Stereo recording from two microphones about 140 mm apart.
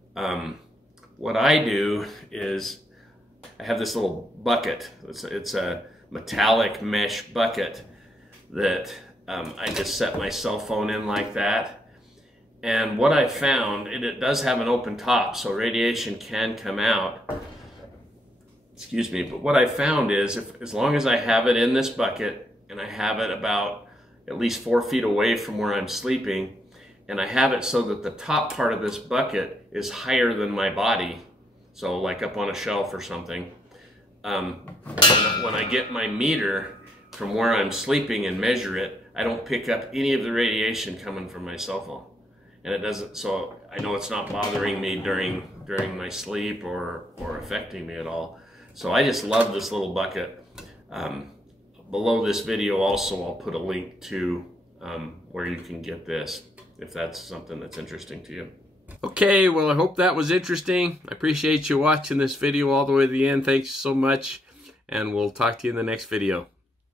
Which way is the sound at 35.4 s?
5° right (ahead or behind).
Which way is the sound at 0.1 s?
Centre (ahead or behind).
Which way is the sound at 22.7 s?
Centre (ahead or behind).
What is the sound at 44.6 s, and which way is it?
Speech, centre (ahead or behind).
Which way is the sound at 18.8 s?
5° right (ahead or behind).